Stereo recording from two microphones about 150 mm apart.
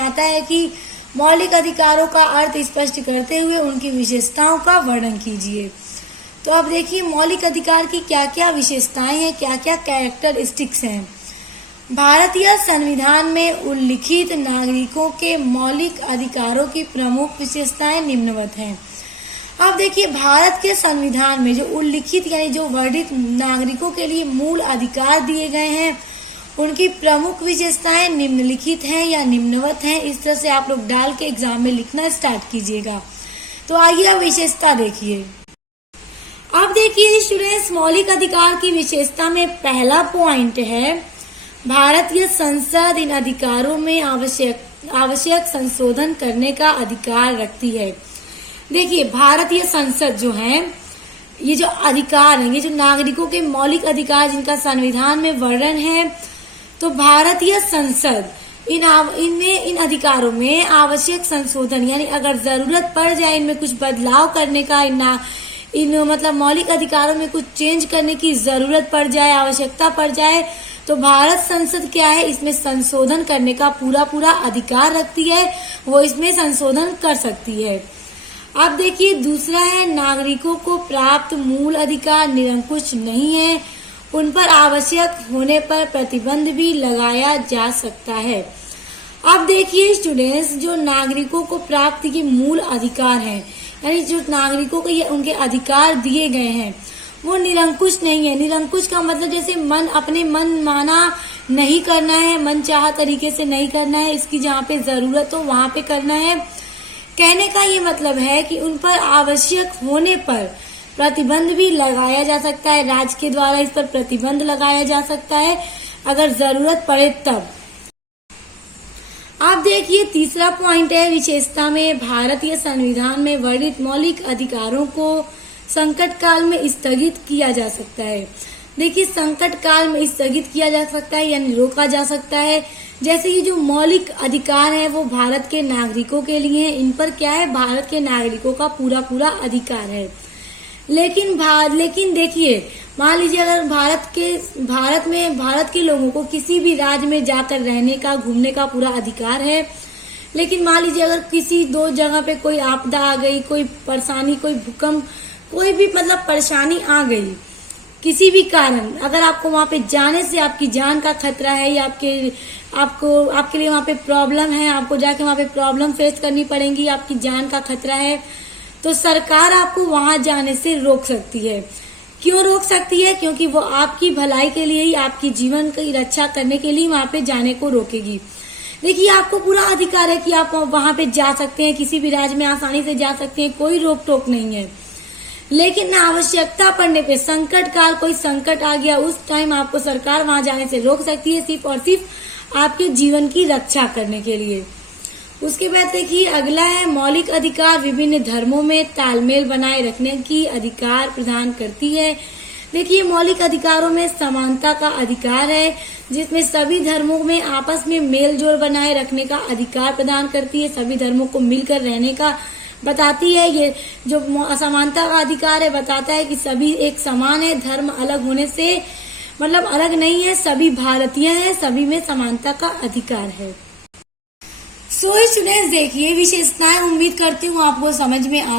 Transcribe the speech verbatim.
आता है कि मौलिक अधिकारों का अर्थ स्पष्ट करते हुए उनकी विशेषताओं का वर्णन कीजिए। तो अब देखिए मौलिक अधिकार की क्या क्या विशेषताएं हैं, क्या क्या कैरेक्टरिस्टिक्स हैं। भारतीय संविधान में उल्लिखित नागरिकों के मौलिक अधिकारों की प्रमुख विशेषताएं निम्नवत हैं। अब देखिए भारत के संविधान में जो उल्लिखित यानी जो वर्णित नागरिकों के लिए मूल अधिकार दिए गए हैं उनकी प्रमुख विशेषताएं निम्नलिखित हैं या निम्नवत हैं। इस तरह से आप लोग डाल के एग्जाम में लिखना स्टार्ट कीजिएगा। तो आइए अब विशेषता देखिए। अब देखिए स्टूडेंट्स, मौलिक अधिकार की विशेषता में पहला पॉइंट है भारतीय संसद इन अधिकारों में आवश्यक आवश्यक संशोधन करने का अधिकार रखती है। देखिए भारतीय संसद जो है, ये जो अधिकार है, ये जो नागरिकों के मौलिक अधिकार जिनका संविधान में वर्णन है, तो भारतीय संसद इन इनमें इन अधिकारों में आवश्यक संशोधन यानी अगर जरूरत पड़ जाए इनमें कुछ बदलाव करने का, इन इन मतलब मौलिक अधिकारों में कुछ चेंज करने की जरूरत पड़ जाए, आवश्यकता पड़ जाए, तो भारत संसद क्या है, इसमें संशोधन करने का पूरा पूरा अधिकार रखती है, वो इसमें संशोधन कर सकती है। अब देखिए दूसरा है नागरिकों को प्राप्त मूल अधिकार निरंकुश नहीं है, उन पर आवश्यक होने पर प्रतिबंध भी लगाया जा सकता है। अब देखिए स्टूडेंट्स, जो नागरिकों को प्राप्त के मूल अधिकार हैं यानी जो नागरिकों को ये उनके अधिकार दिए गए हैं वो निरंकुश नहीं है। निरंकुश का मतलब जैसे मन अपने मन माना नहीं करना है, मन चाह तरीके से नहीं करना है, इसकी जहाँ पे जरूरत हो वहां पे करना है। कहने का ये मतलब है कि उन पर आवश्यक होने पर प्रतिबंध भी लगाया जा सकता है, राज्य के द्वारा इस पर प्रतिबंध लगाया जा सकता है अगर जरूरत पड़े तब। आप देखिए तीसरा पॉइंट है विशेषता में भारतीय संविधान में वर्णित मौलिक अधिकारों को संकट काल में स्थगित किया जा सकता है। देखिए संकट काल में स्थगित किया जा सकता है यानी रोका जा सकता है। जैसे ये जो मौलिक अधिकार है वो भारत के नागरिकों के लिए है, इन पर क्या है, भारत के नागरिकों का पूरा पूरा अधिकार है। लेकिन भारत लेकिन देखिए मान लीजिए अगर भारत के भारत में भारत के लोगों को किसी भी राज्य में जाकर रहने का घूमने का पूरा अधिकार है, लेकिन मान लीजिए अगर किसी दो जगह पे कोई आपदा आ गई, कोई परेशानी, कोई भूकंप, कोई भी मतलब परेशानी आ गई किसी भी कारण, अगर आपको वहां पे जाने से आपकी जान का खतरा है या आपके आपको आपके लिए वहां पे प्रॉब्लम है, आपको जाके वहां पे प्रॉब्लम फेस करनी पड़ेगी, आपकी जान का खतरा है, तो सरकार आपको वहां जाने से रोक सकती है। क्यों रोक सकती है? क्योंकि वो आपकी भलाई के लिए ही, आपकी जीवन की रक्षा करने के लिए वहां पे जाने को रोकेगी। देखिए आपको पूरा अधिकार है कि आप वहां पे जा सकते हैं, किसी भी राज्य में आसानी से जा सकते हैं, कोई रोक टोक नहीं है। लेकिन आवश्यकता पड़ने पे, संकट काल कोई संकट आ गया, उस टाइम आपको सरकार वहां जाने से रोक सकती है, सिर्फ और सिर्फ आपके जीवन की रक्षा करने के लिए। उसके बाद देखिए अगला है मौलिक अधिकार विभिन्न धर्मों में तालमेल बनाए रखने की अधिकार प्रदान करती है। देखिए मौलिक अधिकारों में समानता का अधिकार है, जिसमें सभी धर्मों में आपस में मेल जोल बनाए रखने का अधिकार प्रदान करती है, सभी धर्मों को मिलकर रहने का बताती है। ये जो समानता का अधिकार है बताता है कि सभी एक समान है, धर्म अलग होने से मतलब अलग नहीं है, सभी भारतीय हैं, सभी में समानता का अधिकार है। सो स्टूडेंट्स देखिए विशेषताएं, उम्मीद करती हूँ आपको समझ में आ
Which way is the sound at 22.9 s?
55° right (ahead or behind).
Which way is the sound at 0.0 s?
55° right (ahead or behind).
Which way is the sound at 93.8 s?
40° right (ahead or behind).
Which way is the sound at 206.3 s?
45° right (ahead or behind).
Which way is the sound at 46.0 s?
45° right (ahead or behind).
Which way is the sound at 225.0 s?
55° right (ahead or behind).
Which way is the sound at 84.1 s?
45° right (ahead or behind).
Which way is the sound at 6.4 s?
50° right (ahead or behind).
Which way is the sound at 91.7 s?
40° right (ahead or behind).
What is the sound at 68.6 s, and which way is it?
A woman's voice, 40° right (ahead or behind).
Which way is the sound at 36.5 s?
45° right (ahead or behind).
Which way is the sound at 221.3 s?
45° right (ahead or behind).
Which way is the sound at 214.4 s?
45° right (ahead or behind).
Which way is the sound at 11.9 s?
55° right (ahead or behind).